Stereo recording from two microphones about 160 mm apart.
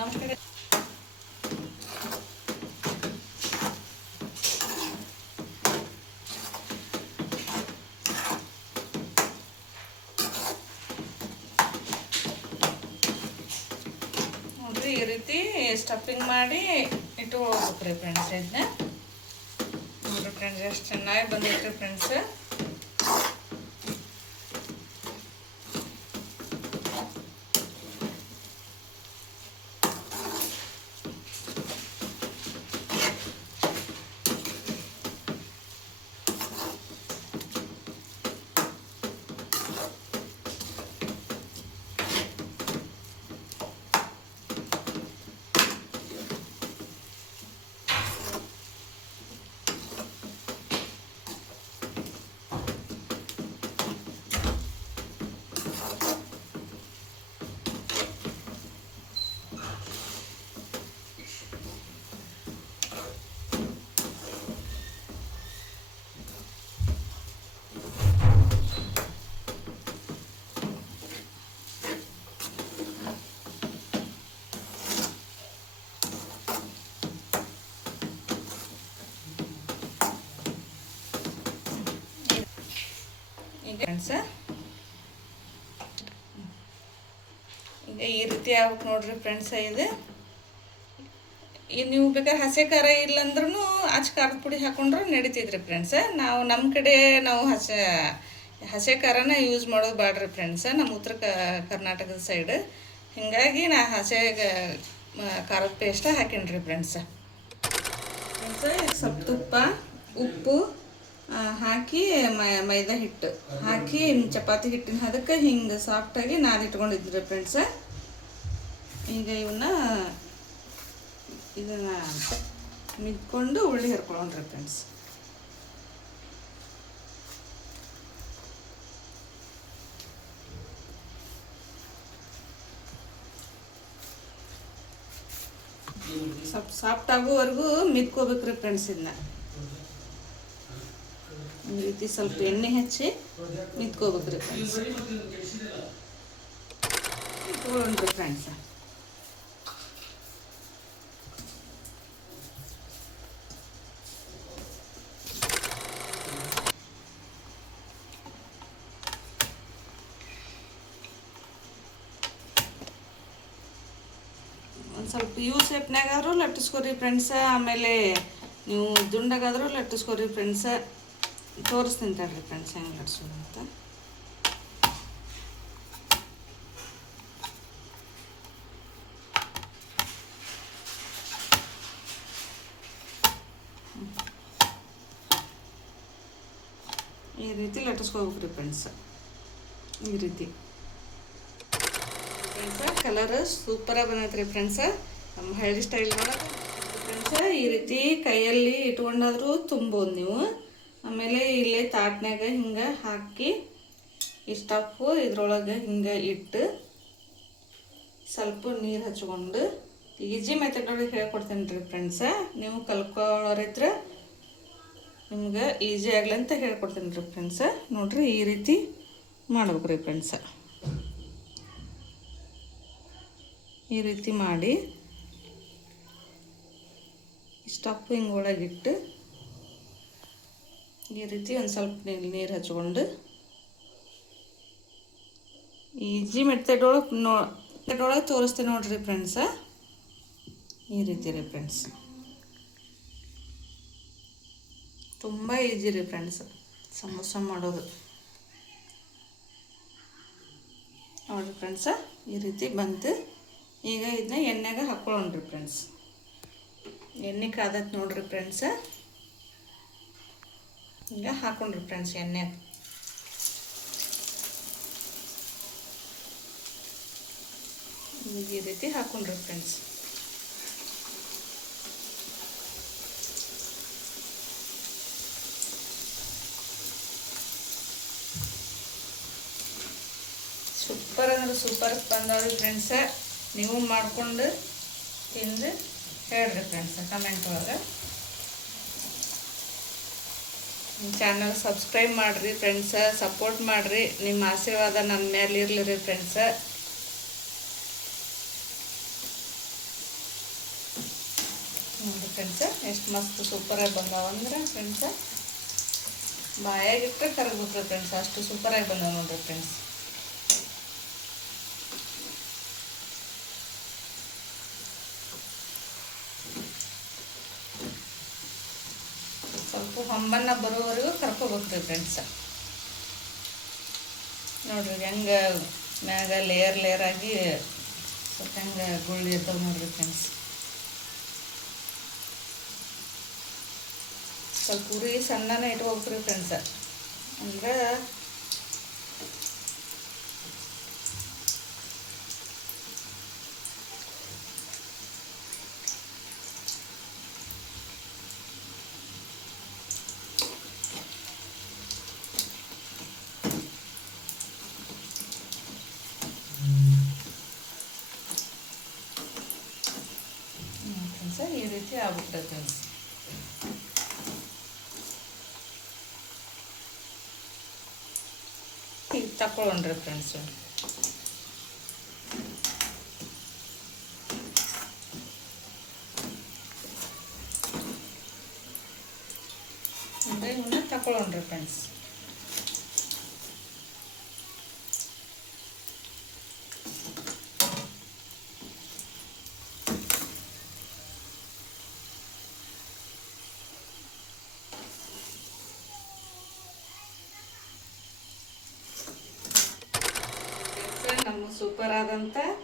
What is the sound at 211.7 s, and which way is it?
A woman's voice, 55° left (ahead or behind).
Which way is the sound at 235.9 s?
40° left (ahead or behind).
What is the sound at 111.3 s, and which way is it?
Speech, 65° left (ahead or behind).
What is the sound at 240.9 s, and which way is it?
Speech, 30° left (ahead or behind).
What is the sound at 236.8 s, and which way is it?
Speech, 35° left (ahead or behind).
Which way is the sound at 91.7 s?
90° left.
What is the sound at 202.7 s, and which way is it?
A woman's voice, 45° left (ahead or behind).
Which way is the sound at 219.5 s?
55° left (ahead or behind).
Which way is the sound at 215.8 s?
40° left (ahead or behind).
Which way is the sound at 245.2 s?
10° left (ahead or behind).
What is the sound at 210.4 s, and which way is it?
A woman's voice, 45° left (ahead or behind).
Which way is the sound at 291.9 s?
65° left (ahead or behind).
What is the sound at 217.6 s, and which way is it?
Speech, 50° left (ahead or behind).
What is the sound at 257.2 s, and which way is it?
A woman's voice, 90° left.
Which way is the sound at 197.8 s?
50° left (ahead or behind).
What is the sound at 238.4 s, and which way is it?
Speech, 35° left (ahead or behind).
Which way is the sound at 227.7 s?
60° left (ahead or behind).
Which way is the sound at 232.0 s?
35° left (ahead or behind).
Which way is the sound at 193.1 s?
65° left (ahead or behind).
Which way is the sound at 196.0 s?
Centre (ahead or behind).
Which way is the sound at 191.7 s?
Centre (ahead or behind).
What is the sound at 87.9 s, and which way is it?
A woman's voice, 90° left.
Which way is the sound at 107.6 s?
Centre (ahead or behind).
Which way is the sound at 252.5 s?
25° left (ahead or behind).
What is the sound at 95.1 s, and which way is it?
A woman's voice, 90° left.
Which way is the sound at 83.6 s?
90° left.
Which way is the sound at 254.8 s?
50° left (ahead or behind).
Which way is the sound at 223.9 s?
60° left (ahead or behind).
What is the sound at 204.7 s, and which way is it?
A woman's voice, 40° left (ahead or behind).